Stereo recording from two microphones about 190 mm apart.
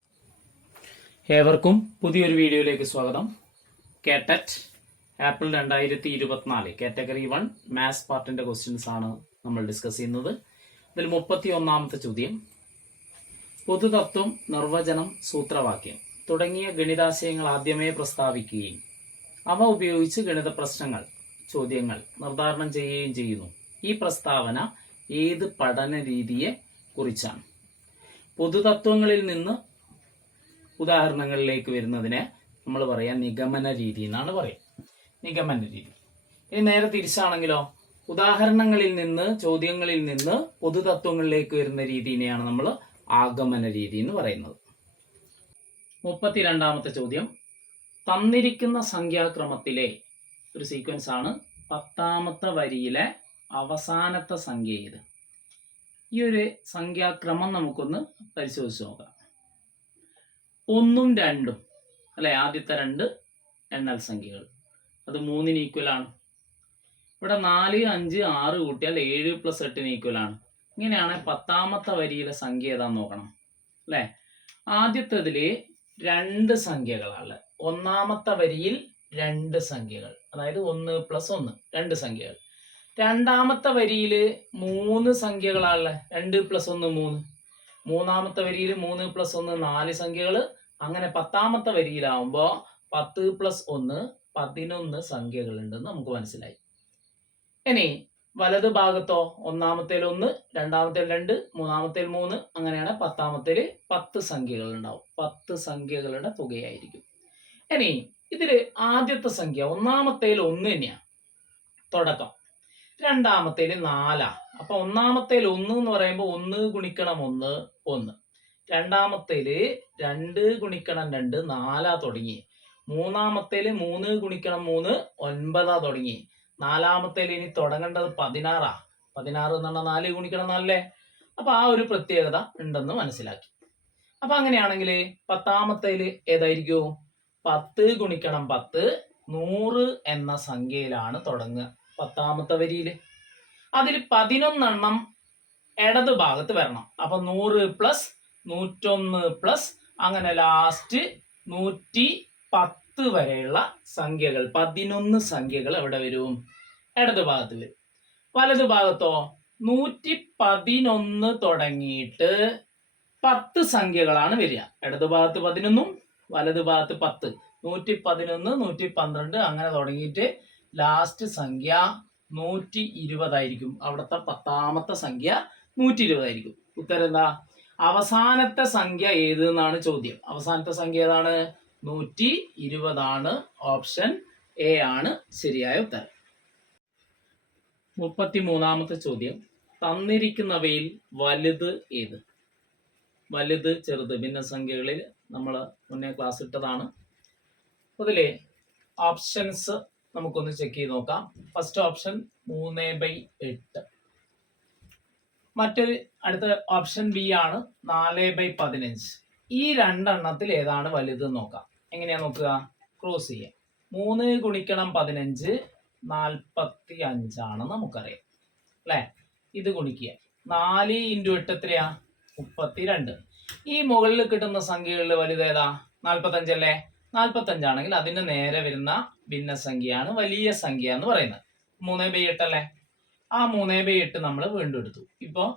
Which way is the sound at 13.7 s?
50° left (ahead or behind).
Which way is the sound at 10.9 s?
50° left (ahead or behind).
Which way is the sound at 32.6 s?
50° left (ahead or behind).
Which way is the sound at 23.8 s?
50° left (ahead or behind).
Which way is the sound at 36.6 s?
40° left (ahead or behind).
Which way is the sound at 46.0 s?
50° left (ahead or behind).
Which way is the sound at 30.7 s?
50° left (ahead or behind).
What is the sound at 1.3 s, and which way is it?
Speech, 55° left (ahead or behind).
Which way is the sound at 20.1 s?
50° left (ahead or behind).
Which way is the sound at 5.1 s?
50° left (ahead or behind).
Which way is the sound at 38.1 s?
50° left (ahead or behind).